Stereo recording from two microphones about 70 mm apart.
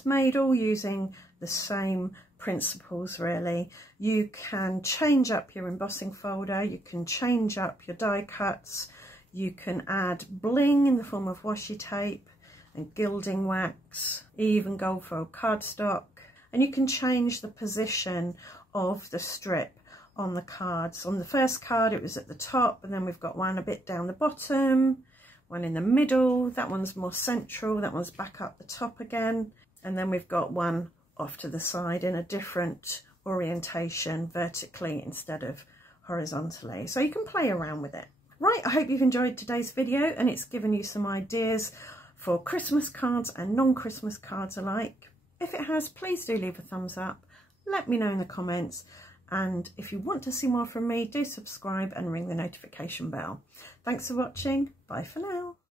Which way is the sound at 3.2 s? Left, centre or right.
Left.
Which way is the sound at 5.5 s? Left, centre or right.
Left.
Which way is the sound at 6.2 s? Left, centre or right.
Left.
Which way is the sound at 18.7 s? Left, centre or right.
Left.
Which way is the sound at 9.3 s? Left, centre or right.
Left.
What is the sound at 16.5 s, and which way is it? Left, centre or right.
Speech, left.